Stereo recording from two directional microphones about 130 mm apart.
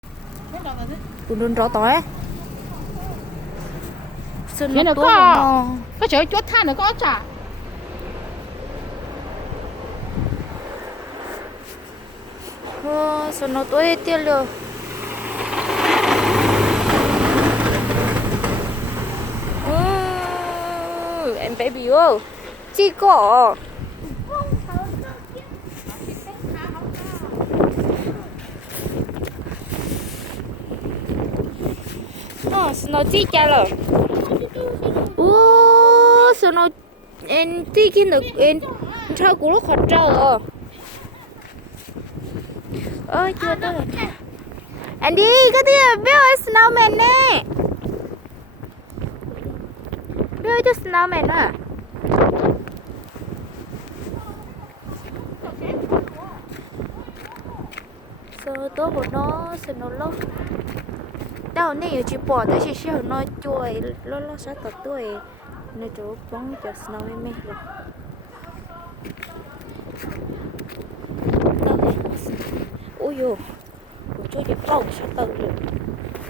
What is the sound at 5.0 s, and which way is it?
A child's voice, 10° right (ahead or behind).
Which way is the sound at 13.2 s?
5° left (ahead or behind).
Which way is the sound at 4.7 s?
35° right (ahead or behind).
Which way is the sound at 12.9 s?
10° right (ahead or behind).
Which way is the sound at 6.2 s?
25° left (ahead or behind).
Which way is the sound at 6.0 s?
5° left (ahead or behind).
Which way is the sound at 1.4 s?
25° right (ahead or behind).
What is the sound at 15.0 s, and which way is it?
Vehicle, 15° right (ahead or behind).